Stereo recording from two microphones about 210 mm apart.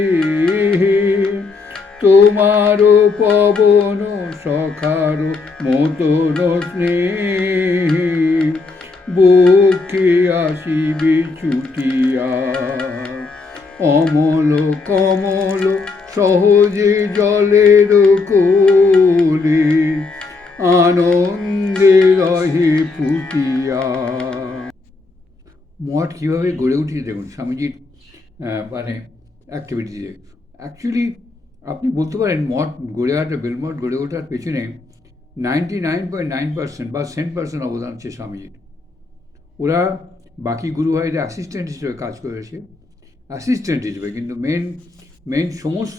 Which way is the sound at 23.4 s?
15° right (ahead or behind).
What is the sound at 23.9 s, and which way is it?
Carnatic music, 5° left (ahead or behind).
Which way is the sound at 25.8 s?
15° right (ahead or behind).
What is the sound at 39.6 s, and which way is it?
Speech, 15° right (ahead or behind).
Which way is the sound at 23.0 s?
5° left (ahead or behind).